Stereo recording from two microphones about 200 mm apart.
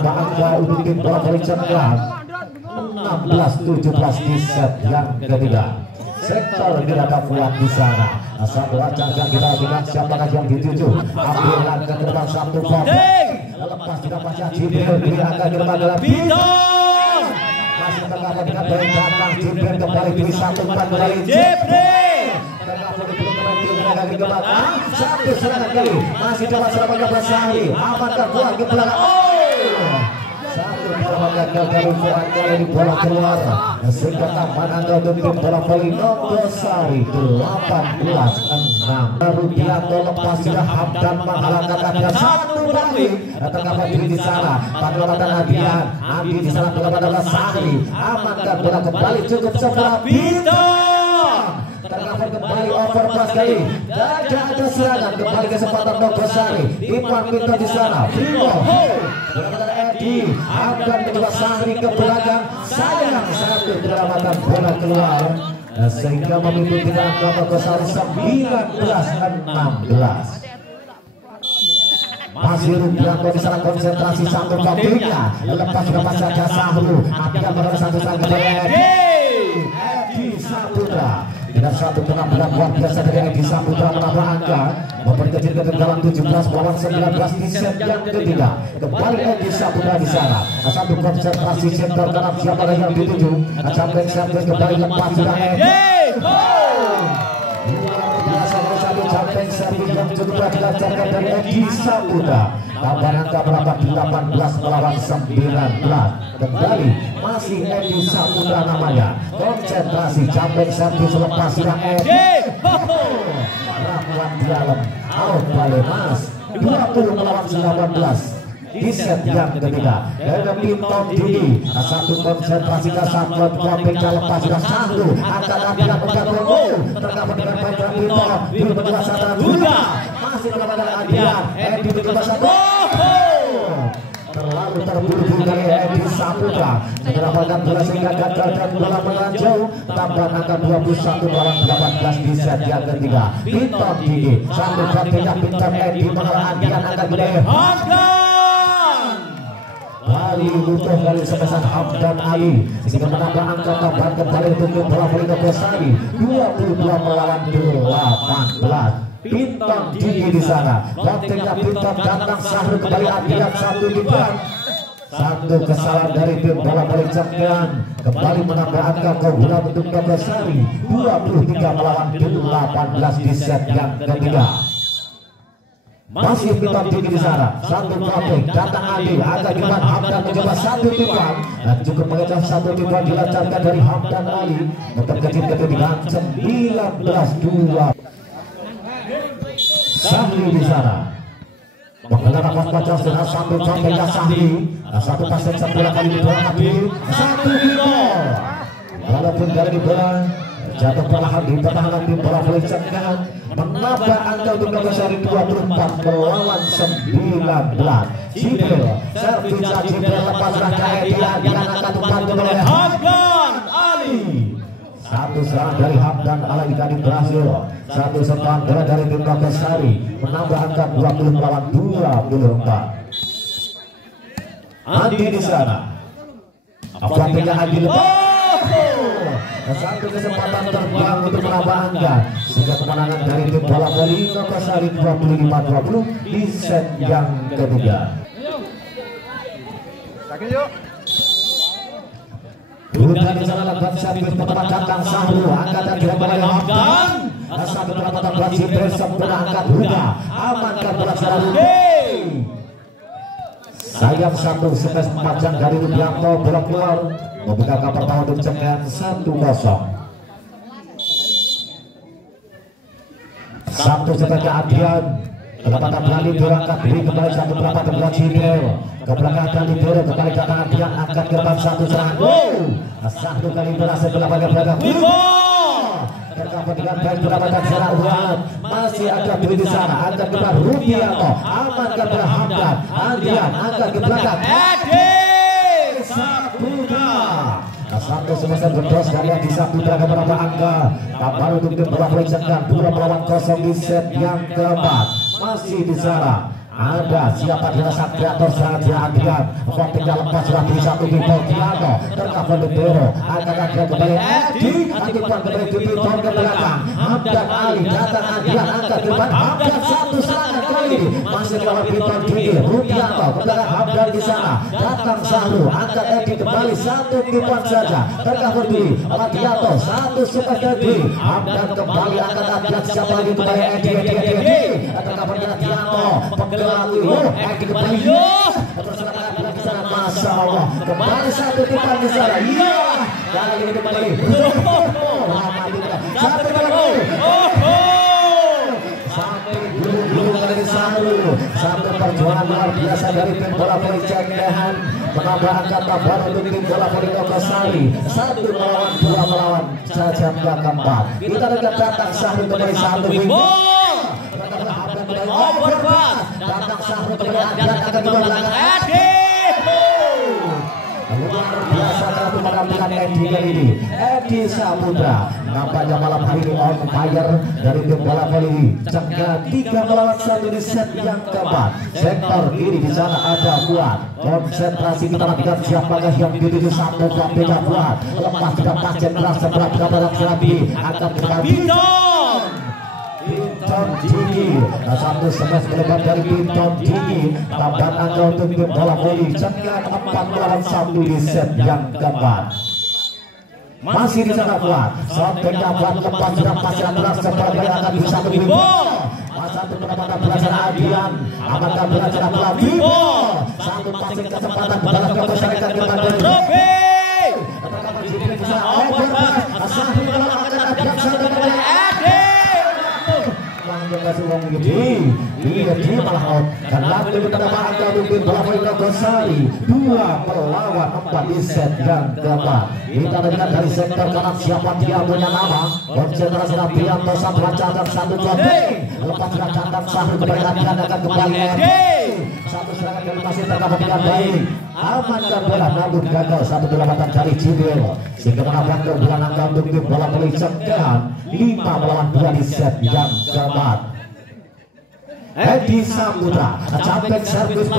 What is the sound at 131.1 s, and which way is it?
Speech, 40° left (ahead or behind).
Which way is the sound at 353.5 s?
45° left (ahead or behind).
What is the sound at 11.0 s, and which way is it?
A man's voice, 25° right (ahead or behind).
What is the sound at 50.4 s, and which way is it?
Music, 40° left (ahead or behind).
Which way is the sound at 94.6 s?
40° left (ahead or behind).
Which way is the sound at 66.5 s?
35° right (ahead or behind).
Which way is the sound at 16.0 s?
40° left (ahead or behind).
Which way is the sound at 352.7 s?
40° left (ahead or behind).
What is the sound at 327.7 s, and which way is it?
A man's voice, 35° left (ahead or behind).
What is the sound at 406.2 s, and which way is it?
Crowd, 40° left (ahead or behind).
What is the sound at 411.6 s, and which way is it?
Music, 40° left (ahead or behind).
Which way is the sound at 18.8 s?
35° right (ahead or behind).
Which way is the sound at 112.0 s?
40° left (ahead or behind).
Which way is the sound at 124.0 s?
35° left (ahead or behind).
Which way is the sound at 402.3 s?
40° left (ahead or behind).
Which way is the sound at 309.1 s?
35° left (ahead or behind).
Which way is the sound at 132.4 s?
40° left (ahead or behind).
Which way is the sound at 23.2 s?
35° right (ahead or behind).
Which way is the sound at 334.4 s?
35° left (ahead or behind).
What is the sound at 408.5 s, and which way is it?
A man's voice, 40° left (ahead or behind).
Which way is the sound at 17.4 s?
35° right (ahead or behind).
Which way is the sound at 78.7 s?
40° left (ahead or behind).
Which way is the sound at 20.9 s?
40° left (ahead or behind).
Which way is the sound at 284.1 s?
35° left (ahead or behind).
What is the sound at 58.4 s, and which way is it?
Speech, 40° left (ahead or behind).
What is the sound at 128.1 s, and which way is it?
Speech, 40° left (ahead or behind).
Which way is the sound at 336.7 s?
40° left (ahead or behind).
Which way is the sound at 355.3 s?
40° left (ahead or behind).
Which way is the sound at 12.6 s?
45° left (ahead or behind).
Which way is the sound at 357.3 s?
40° left (ahead or behind).